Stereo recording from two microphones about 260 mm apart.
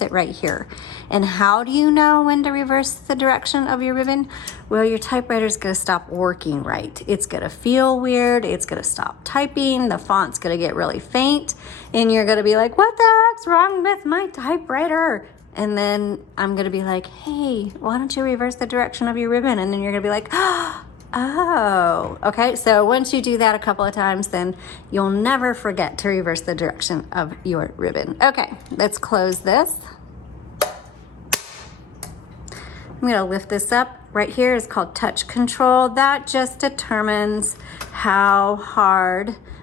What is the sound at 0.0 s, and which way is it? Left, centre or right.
A woman's voice, centre.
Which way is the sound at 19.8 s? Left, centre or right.
Centre.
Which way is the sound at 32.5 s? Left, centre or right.
Centre.